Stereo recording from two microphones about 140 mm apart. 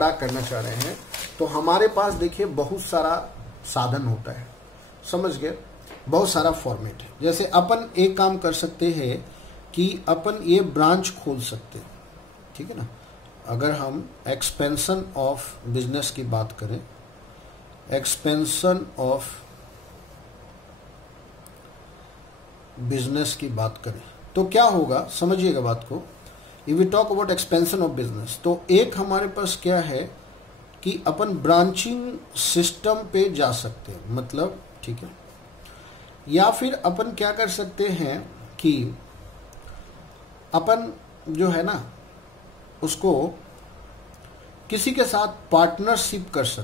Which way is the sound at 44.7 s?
50° left (ahead or behind).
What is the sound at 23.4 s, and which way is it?
Speech, 55° left (ahead or behind).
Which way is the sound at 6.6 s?
50° left (ahead or behind).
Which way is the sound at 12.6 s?
50° left (ahead or behind).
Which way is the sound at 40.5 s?
45° left (ahead or behind).